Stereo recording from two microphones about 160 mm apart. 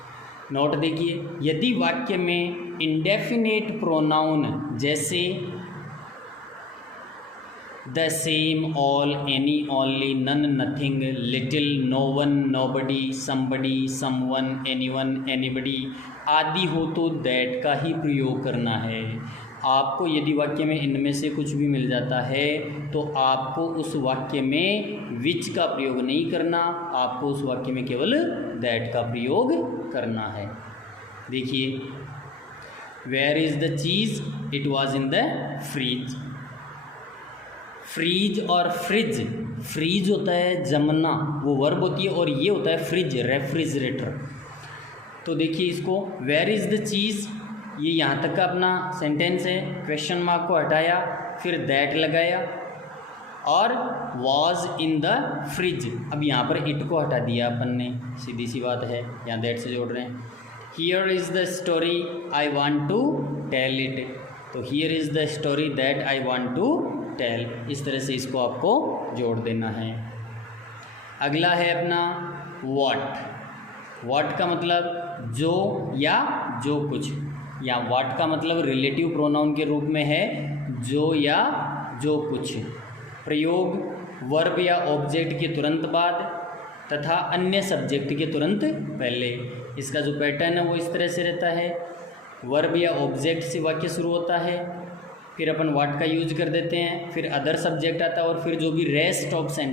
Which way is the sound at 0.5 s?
50° left (ahead or behind).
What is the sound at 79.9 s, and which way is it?
A man's voice, 50° left (ahead or behind).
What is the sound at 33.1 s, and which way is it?
A man's voice, 50° left (ahead or behind).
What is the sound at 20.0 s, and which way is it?
A man's voice, 50° left (ahead or behind).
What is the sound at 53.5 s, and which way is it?
Speech, 50° left (ahead or behind).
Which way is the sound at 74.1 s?
50° left (ahead or behind).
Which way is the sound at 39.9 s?
45° left (ahead or behind).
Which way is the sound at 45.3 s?
55° left (ahead or behind).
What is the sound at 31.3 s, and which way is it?
A man's voice, 55° left (ahead or behind).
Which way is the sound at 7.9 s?
45° left (ahead or behind).